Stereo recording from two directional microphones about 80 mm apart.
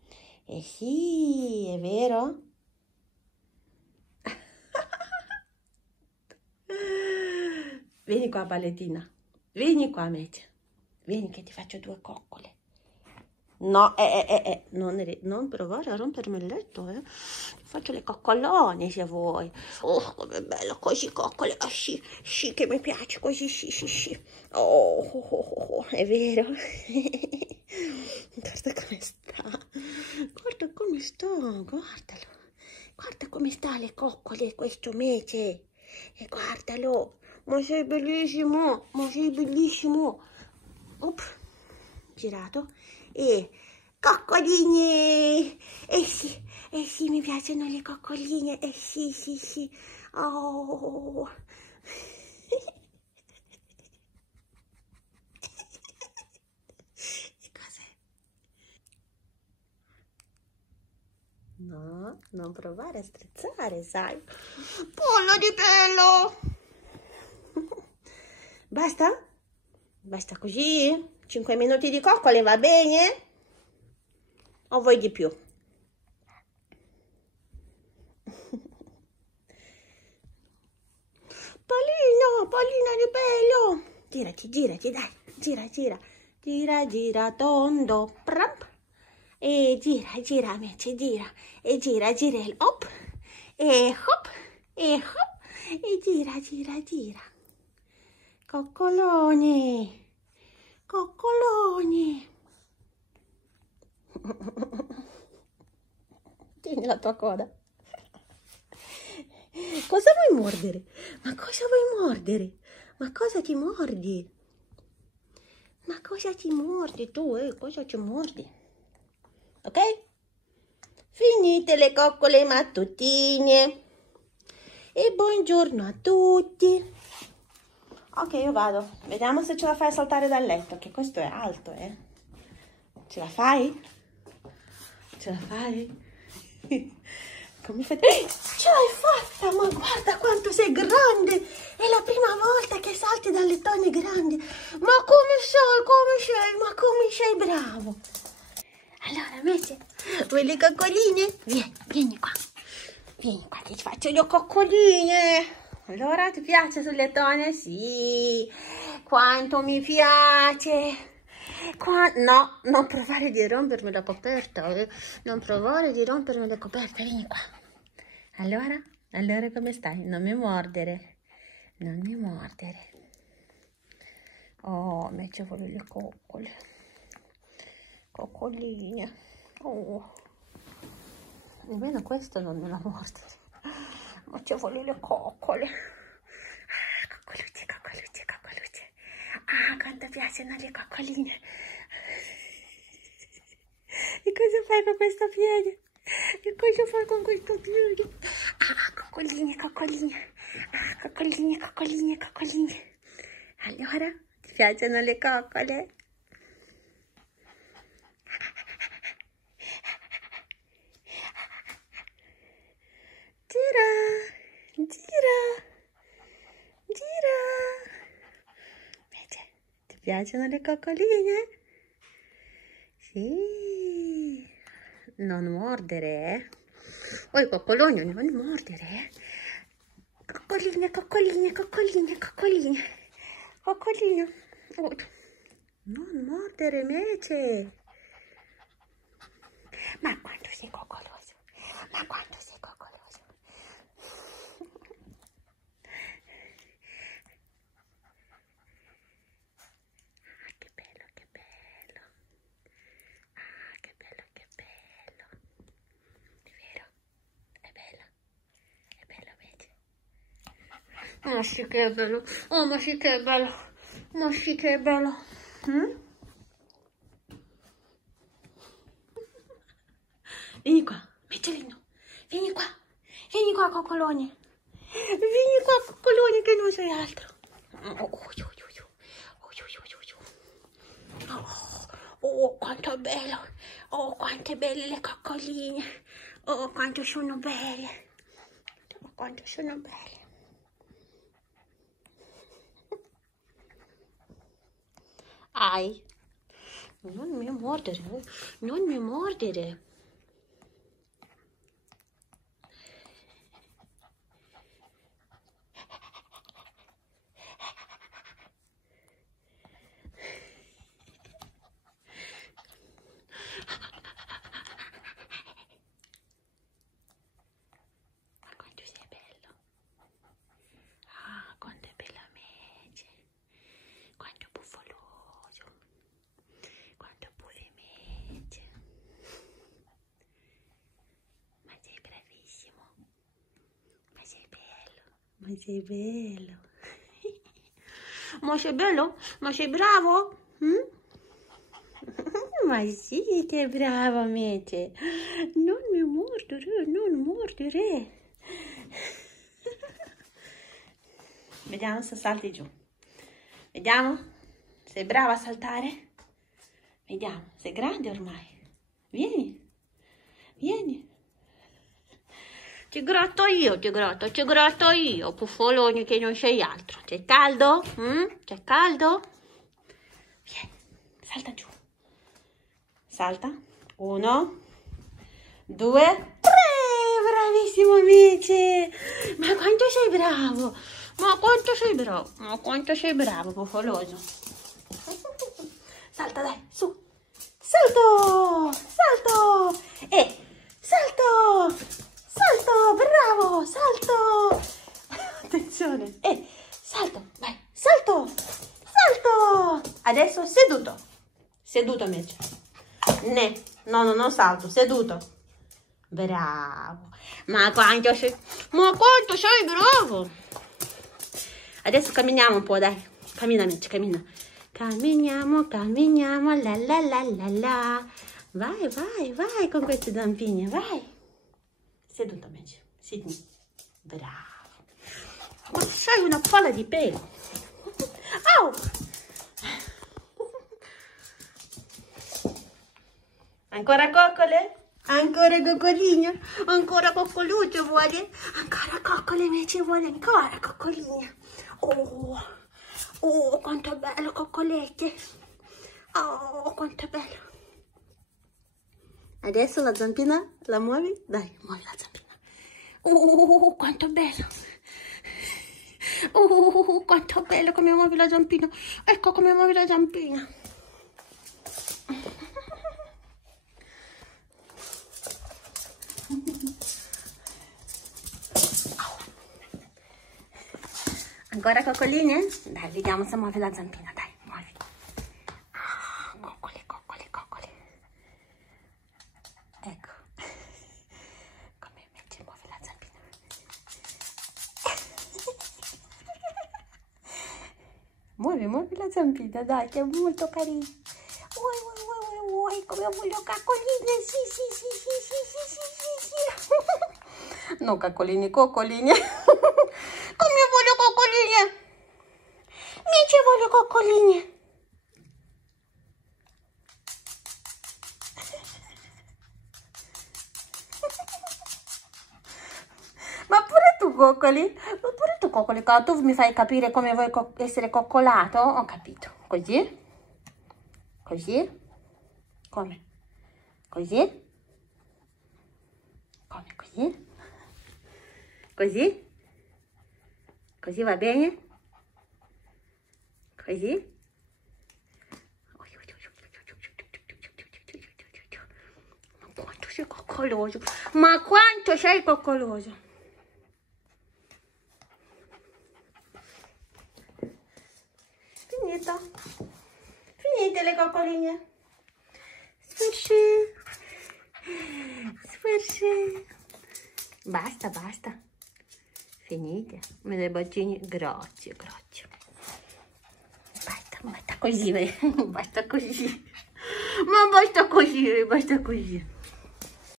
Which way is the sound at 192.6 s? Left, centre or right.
Right.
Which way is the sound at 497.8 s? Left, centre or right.
Centre.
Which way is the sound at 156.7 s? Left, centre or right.
Left.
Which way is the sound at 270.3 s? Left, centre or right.
Centre.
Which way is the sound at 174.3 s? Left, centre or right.
Right.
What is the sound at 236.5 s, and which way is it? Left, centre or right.
A woman's voice, right.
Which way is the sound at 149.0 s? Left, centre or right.
Centre.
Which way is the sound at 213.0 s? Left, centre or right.
Right.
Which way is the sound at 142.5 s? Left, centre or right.
Centre.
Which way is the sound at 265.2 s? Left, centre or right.
Centre.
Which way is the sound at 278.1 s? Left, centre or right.
Centre.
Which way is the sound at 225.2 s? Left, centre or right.
Right.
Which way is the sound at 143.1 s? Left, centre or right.
Centre.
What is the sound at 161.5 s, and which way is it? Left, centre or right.
A woman's voice, right.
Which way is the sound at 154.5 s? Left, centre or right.
Centre.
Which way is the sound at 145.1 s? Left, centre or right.
Centre.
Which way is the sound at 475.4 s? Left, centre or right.
Centre.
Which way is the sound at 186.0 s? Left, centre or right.
Right.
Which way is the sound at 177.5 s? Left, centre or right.
Right.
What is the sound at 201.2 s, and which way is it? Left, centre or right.
A woman's voice, right.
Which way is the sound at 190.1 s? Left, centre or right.
Right.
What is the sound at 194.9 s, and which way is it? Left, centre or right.
Speech, right.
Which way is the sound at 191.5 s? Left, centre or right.
Left.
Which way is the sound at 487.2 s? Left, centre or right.
Centre.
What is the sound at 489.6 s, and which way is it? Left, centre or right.
Speech, centre.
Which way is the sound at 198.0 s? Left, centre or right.
Right.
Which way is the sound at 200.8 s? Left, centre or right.
Right.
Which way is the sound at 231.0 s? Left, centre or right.
Right.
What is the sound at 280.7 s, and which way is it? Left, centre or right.
Speech, left.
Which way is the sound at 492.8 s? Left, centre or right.
Centre.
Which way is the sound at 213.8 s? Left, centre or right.
Right.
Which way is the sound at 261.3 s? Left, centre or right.
Right.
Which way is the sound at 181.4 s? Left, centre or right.
Right.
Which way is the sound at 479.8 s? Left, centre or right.
Centre.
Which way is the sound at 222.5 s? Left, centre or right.
Right.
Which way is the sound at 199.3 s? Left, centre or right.
Right.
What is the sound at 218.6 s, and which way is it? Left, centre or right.
Whispering, right.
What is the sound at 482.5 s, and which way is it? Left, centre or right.
Whispering, right.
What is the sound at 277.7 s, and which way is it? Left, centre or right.
Dog, centre.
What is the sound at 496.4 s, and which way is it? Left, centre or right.
Dog, centre.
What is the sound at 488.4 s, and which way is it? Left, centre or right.
Speech, centre.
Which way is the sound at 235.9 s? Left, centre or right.
Left.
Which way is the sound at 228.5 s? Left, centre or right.
Right.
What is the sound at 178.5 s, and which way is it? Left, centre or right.
Speech, right.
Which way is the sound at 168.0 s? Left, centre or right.
Right.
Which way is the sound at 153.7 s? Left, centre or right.
Centre.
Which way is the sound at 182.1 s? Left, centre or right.
Right.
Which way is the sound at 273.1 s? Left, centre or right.
Centre.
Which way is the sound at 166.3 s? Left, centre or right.
Right.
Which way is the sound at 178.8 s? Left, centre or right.
Right.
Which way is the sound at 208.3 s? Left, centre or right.
Right.